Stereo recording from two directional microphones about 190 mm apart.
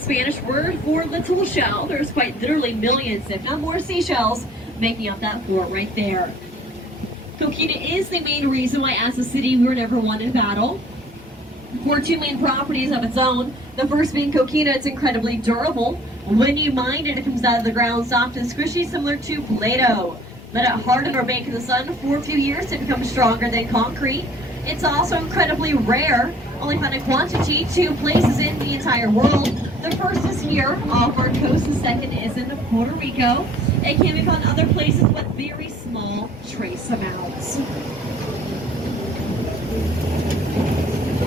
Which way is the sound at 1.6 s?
45° left (ahead or behind).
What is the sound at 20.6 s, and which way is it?
Speech, 15° right (ahead or behind).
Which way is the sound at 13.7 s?
20° right (ahead or behind).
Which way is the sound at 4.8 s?
45° right (ahead or behind).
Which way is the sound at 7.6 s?
85° right.